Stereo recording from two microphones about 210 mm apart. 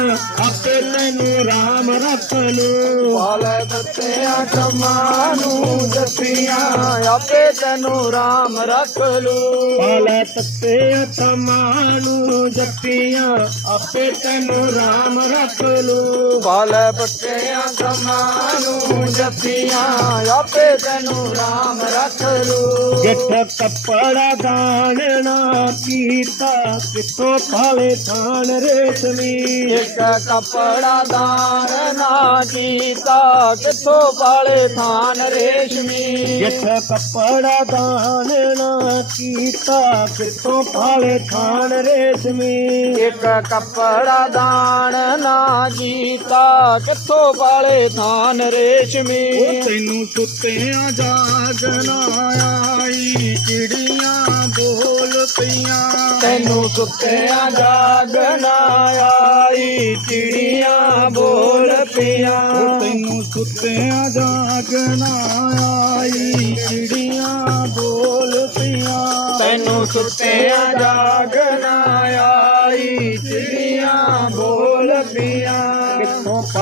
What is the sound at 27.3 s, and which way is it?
Music, 30° right (ahead or behind).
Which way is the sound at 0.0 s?
45° right (ahead or behind).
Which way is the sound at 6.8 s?
15° left (ahead or behind).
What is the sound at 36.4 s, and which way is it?
Music, 25° right (ahead or behind).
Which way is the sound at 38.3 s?
25° right (ahead or behind).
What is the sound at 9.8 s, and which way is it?
Music, 40° right (ahead or behind).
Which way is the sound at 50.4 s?
45° right (ahead or behind).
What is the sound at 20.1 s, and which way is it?
Music, 15° left (ahead or behind).